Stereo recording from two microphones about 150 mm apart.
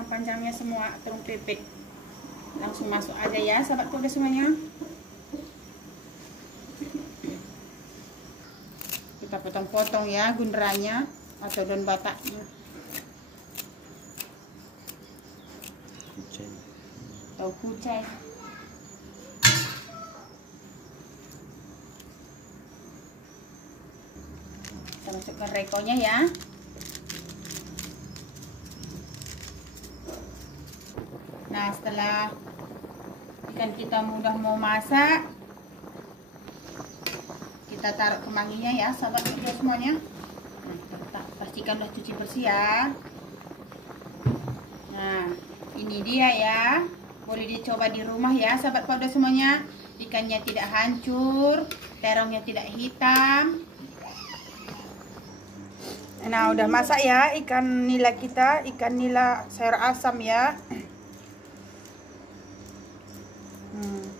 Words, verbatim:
panjangnya semua terung pipit. Langsung masuk aja ya sahabatku udah semuanya. Kita potong-potong ya gunderanya atau daun bataknya. Kucai. Tahu kucai. Kita masukkan rekonya ya. Nah, setelah ikan kita mudah mau masak, kita taruh kemanginya ya sahabat video semuanya. Nah, kita pastikan udah cuci bersih ya. Nah, ini dia ya, boleh dicoba di rumah ya sahabat video semuanya. Ikannya tidak hancur, terongnya tidak hitam. Nah, udah masak ya ikan nila kita, ikan nila sayur asam ya.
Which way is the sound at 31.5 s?
90° left.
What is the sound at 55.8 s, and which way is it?
A woman's voice, 5° left (ahead or behind).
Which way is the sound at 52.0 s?
60° left (ahead or behind).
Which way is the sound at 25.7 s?
50° left (ahead or behind).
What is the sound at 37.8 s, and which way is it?
A woman's voice, 65° left (ahead or behind).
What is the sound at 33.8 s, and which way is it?
A woman's voice, 75° left (ahead or behind).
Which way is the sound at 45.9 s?
70° left (ahead or behind).